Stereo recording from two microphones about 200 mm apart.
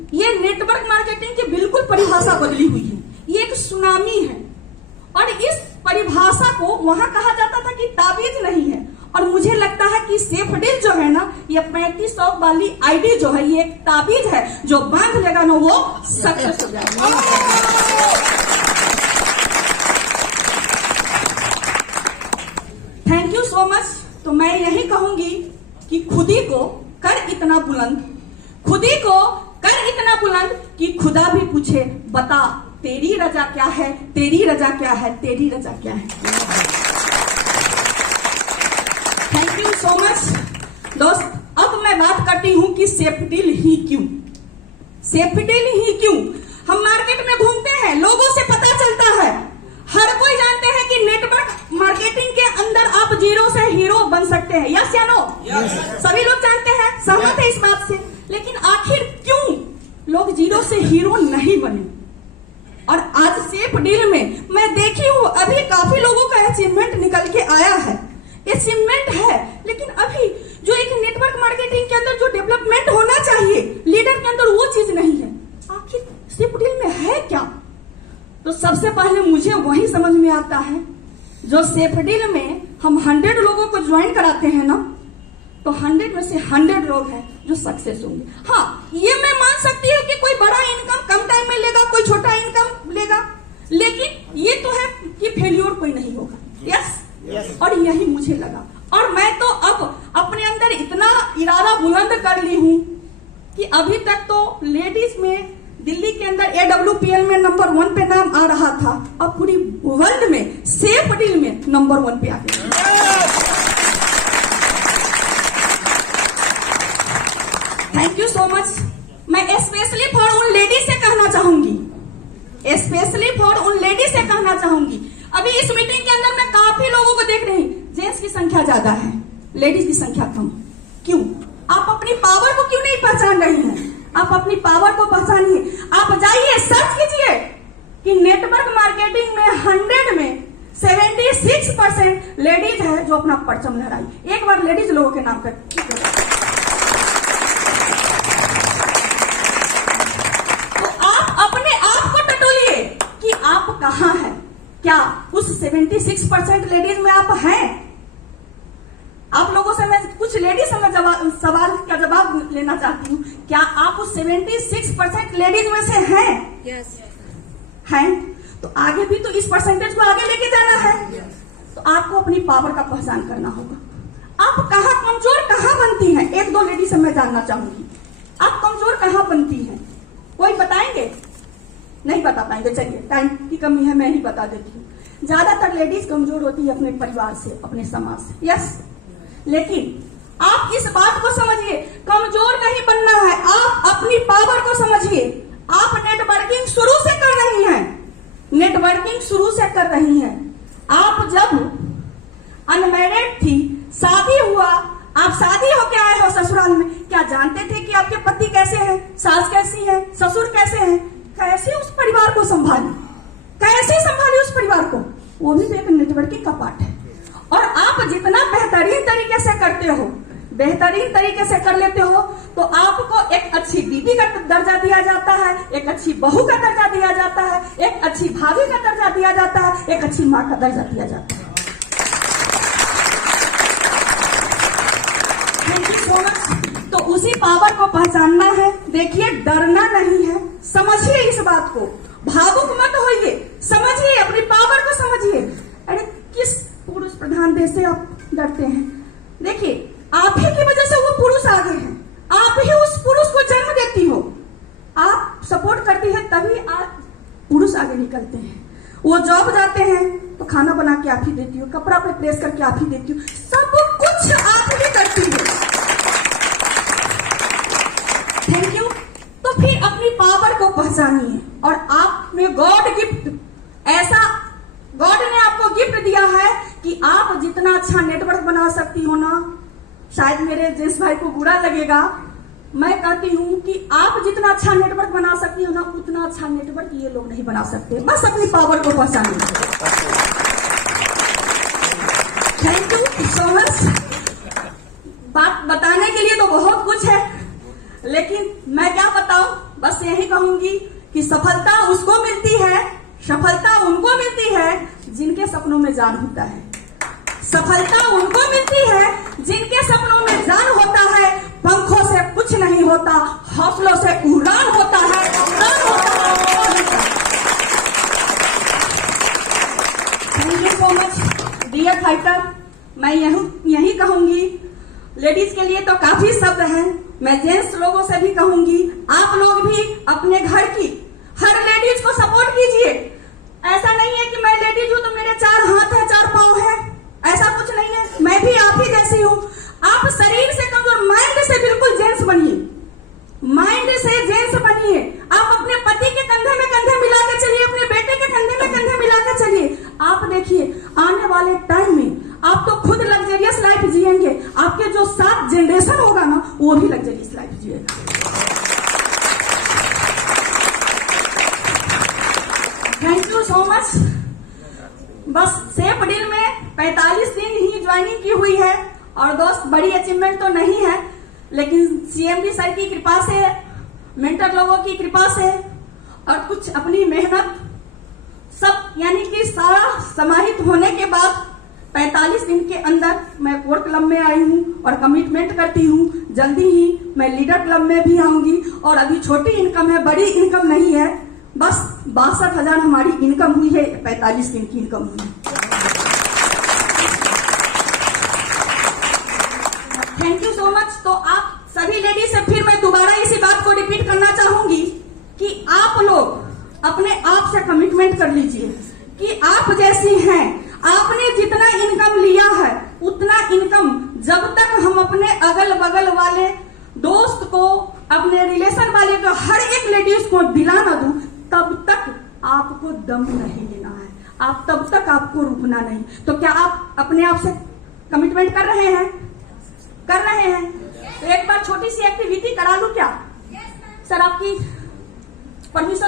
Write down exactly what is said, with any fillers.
ये network marketing की बिल्कुल परिभाषा बदली हुई है, ये एक सुनामी है। और इस परिभाषा को वहां कहा जाता था कि ताबीज नहीं है, और मुझे लगता है कि सेफडील जो है ना, ये पैंतीस सौ वाली आईडी जो है, ये एक ताबीज है, जो बांध लेगा ना वो सक्सेस हो जाएगा। Thank you so much. तो मैं यही कहूंगी कि खुदी को कर इतना बुलंद, खुदी को कर इतना बुलंद कि खुदा भी पूछे बता तेरी रजा क्या है, तेरी रजा क्या है, तेरी रजा क्या है। थैंक यू सो मच दोस्त। अब मैं बात करती हूं कि सेफडील ही क्यों, सेफडील ही क्यों। हम मार्केट में घूमते हैं, लोगों से पता चलता है, हर कोई जानते हैं कि नेटवर्क मार्केटिंग के अंदर आप जीरो से हीरो बन सकते हैं। यस या नो? सभी लोग जानते हैं, सहमत है इस बात से। लेकिन आखिर क्यों लोग जीरो से हीरो नहीं बने? और आज सेफडील में मैं देखी हूं, अभी काफी लोगों का अचीवमेंट निकल के आया है, अचीवमेंट है, लेकिन अभी जो एक नेटवर्क मार्केटिंग के अंदर जो डेवलपमेंट होना चाहिए लीडर के अंदर, वो चीज नहीं है। आखिर सेफडील में है क्या? तो सबसे पहले मुझे वही समझ में आता है, जो सेफडील में हम हंड्रेड लोगों को ज्वाइन कराते हैं ना, तो हंड्रेड में से हंड्रेड लोग हैं जो सक्सेस होंगे। हाँ, ये मैं मान सकती हूँ कि कोई बड़ा इनकम कम टाइम में लेगा, कोई छोटा इनकम लेगा, लेकिन ये तो है कि फेल्योर कोई नहीं होगा। Yes yes? और यही मुझे लगा, और मैं तो अब अपने अंदर इतना इरादा बुलंद कर ली हूँ कि अभी तक तो लेडीज में दिल्ली के अंदर ए डब्ल्यू पी एल में नंबर वन पे नाम आ रहा था, अब पूरी वर्ल्ड में सेफडील में नंबर वन पे आ गया। Thank you so much. मैं स्पेशली फॉर उन लेडीज से कहना चाहूंगी, स्पेशली फॉर उन लेडीज से कहना चाहूंगी, अभी इस मीटिंग के अंदर मैं काफी लोगों को देख रही हूँ, जेंट्स की संख्या ज्यादा है, लेडीज की संख्या कम। क्यों? आप अपनी पावर को क्यों नहीं पहचान रही हैं? आप अपनी पावर को पहचानिए। आप जाइए सर्च कीजिए कि नेटवर्क मार्केटिंग में हंड्रेड में सेवेंटी सिक्स परसेंट लेडीज है जो अपना परचम लहराई। एक बार लेडीज लोगों के नाम कर। तो आप अपने आप को टटोलिए कि आप कहां हैं। क्या उस सेवेंटी सिक्स परसेंट लेडीज में आप हैं? आप लोगों से मैं कुछ लेडीज से मैं सवाल का जवाब लेना चाहती हूँ, क्या आप उस छिहत्तर परसेंट लेडीज में से हैं? yes. हैं? तो आगे भी तो इस परसेंटेज को आगे लेके जाना है। yes. तो आपको अपनी पावर का पहचान करना होगा। आप कहाँ कमजोर कहाँ बनती हैं? एक दो लेडीज से मैं जानना चाहूंगी, आप कमजोर कहाँ बनती हैं? कोई बताएंगे? नहीं बता पाएंगे, चलिए टाइम की कमी है, मैं ही बता देती हूँ। ज्यादातर लेडीज कमजोर होती है अपने परिवार से, अपने समाज से। यस, लेकिन आप इस बात को समझिए, कमजोर नहीं बनना है, आप अपनी पावर को समझिए। आप नेटवर्किंग शुरू से कर रही हैं, नेटवर्किंग शुरू से कर रही हैं। आप जब अनमैरिड थी, शादी हुआ, आप शादी होके आए हो ससुराल में, क्या जानते थे कि आपके पति कैसे हैं, सास कैसी है, ससुर कैसे हैं? कैसे उस परिवार को संभाली, कैसे संभाली उस परिवार को? वो भी तो एक नेटवर्किंग का पार्ट है। और आप जितना बेहतरीन तरीके से करते हो, बेहतरीन तरीके से कर लेते हो तो आपको एक अच्छी बीबी का दर्जा दिया जाता है, एक अच्छी बहू का दर्जा दिया जाता है, एक अच्छी भाभी का दर्जा दिया जाता है, एक अच्छी माँ का दर्जा दिया जाता है। Thank you so much. तो उसी पावर को पहचानना है। देखिए, डरना नहीं है, समझिए इस बात को, भावुक मत होइए, समझिए, अपनी पावर को समझिए। अरे किस पुरुष प्रधान देश से आप डरते हैं? देखिए, आप ही की वजह से वो पुरुष आगे हैं, आप ही उस पुरुष को जन्म देती हो, आप सपोर्ट करती है तभी आप पुरुष आगे निकलते हैं। वो जॉब जाते हैं तो खाना बना के आप ही देती हो, कपड़ा पे प्रेस करके आप ही देती हो, सब कुछ आप ही करती हो। Thank you. तो फिर अपनी पावर को पहचानिए और आप में गॉड गिफ्ट, ऐसा गॉड ने आपको गिफ्ट दिया है कि आप जितना अच्छा नेटवर्क बना सकती हो ना, शायद मेरे जेस भाई को बुरा लगेगा, मैं कहती हूँ कि आप जितना अच्छा नेटवर्क बना सकती हो ना, उतना अच्छा नेटवर्क ये लोग नहीं बना सकते। बस अपनी पावर को पहचानिए। Thank you so much. बात बताने के लिए तो बहुत कुछ है, लेकिन मैं क्या बताऊं, बस यही कहूंगी कि सफलता उसको मिलती है, सफलता उनको मिलती है जिनके सपनों में जान होता है। सफलता उनको मिलती है जिनके सपनों में जान होता है। पंखों से कुछ नहीं होता, हौसलों से उड़ान होता है, उड़ान होता है। Thank you so much dear fighter. मैं यही यही कहूंगी, लेडीज के लिए तो काफी शब्द हैं, मैं जेंट्स लोगों से भी कहूंगी, आप लोग भी अपने घर की हर लेडीज को सपोर्ट कीजिए। ऐसा नहीं है कि मैं लेडीज हूं तो मेरे चार हाथ है, चार पांव है, ऐसा कुछ नहीं है। मैं भी आप ही जैसी हूँ। आप शरीर से कमजोर, माइंड से बिल्कुल जेंट्स बनिए, माइंड से जेंट्स बनिए। आप अपने पति के कंधे में कंधे मिला के चलिए, अपने बेटे के कंधे में कंधे मिला के चलिए। आप देखिए, आने वाले टाइम में आप तो खुद लग्जरियस लाइफ जिएंगे, आपके जो सात जनरेशन होगा ना, वो भी luxurious life जिएगा। Thank you so much. बस सेफ डील में पैंतालीस दिन ही ज्वाइनिंग की हुई है और दोस्त बड़ी अचीवमेंट तो नहीं है, लेकिन सीएमडी सर की कृपा से, मेंटर लोगों की कृपा से और कुछ अपनी मेहनत सब यानी कि सारा समाहित होने के बाद पैंतालीस दिन के अंदर मैं कोर क्लब में आई हूँ और कमिटमेंट करती हूँ जल्दी ही मैं लीडर क्लब में भी आऊंगी। और अभी छोटी इनकम है, बड़ी इनकम नहीं है, बस बासठ हजार हमारी इनकम हुई है, पैंतालीस दिन की इनकम हुई है। Thank you so much. तो आप सभी लेडीज से फिर मैं दोबारा इसी बात को रिपीट करना चाहूंगी कि आप लोग अपने आप से कमिटमेंट कर लीजिए कि आप जैसी हैं, आपने जितना इनकम लिया है उतना इनकम जब तक हम अपने अगल बगल वाले दोस्त को, अपने रिलेशन वाले को, हर एक लेडीज को दिला ना दूं, तब तक आपको दम नहीं लेना है, आप तब तक आपको रुकना नहीं। तो क्या आप अपने आप से कमिटमेंट कर रहे हैं? कर रहे हैं? तो एक बार छोटी सी एक्टिविटी करा लूं क्या? सर आपकी परमिशन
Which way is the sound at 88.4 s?
60° right (ahead or behind).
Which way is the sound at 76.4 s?
60° right (ahead or behind).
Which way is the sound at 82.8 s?
60° right (ahead or behind).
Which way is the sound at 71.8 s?
60° right (ahead or behind).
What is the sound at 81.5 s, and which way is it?
A woman's voice, 60° right (ahead or behind).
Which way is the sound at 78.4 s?
60° right (ahead or behind).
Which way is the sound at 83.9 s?
60° right (ahead or behind).